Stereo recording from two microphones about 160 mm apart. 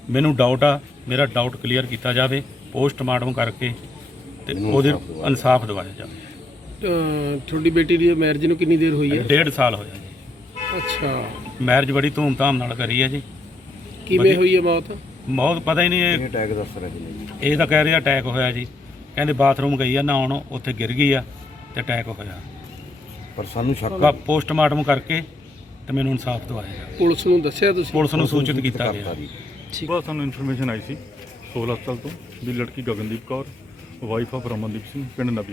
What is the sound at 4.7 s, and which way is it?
A man's voice, 5° right (ahead or behind).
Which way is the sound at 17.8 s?
10° right (ahead or behind).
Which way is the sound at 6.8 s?
90° right.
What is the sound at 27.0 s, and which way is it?
Speech, 90° right.